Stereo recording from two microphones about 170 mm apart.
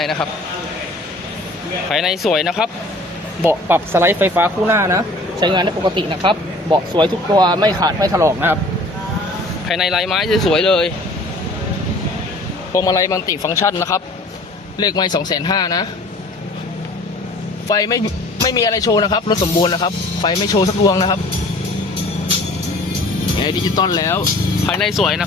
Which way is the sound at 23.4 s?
25° left (ahead or behind).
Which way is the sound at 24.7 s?
Centre (ahead or behind).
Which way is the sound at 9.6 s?
Centre (ahead or behind).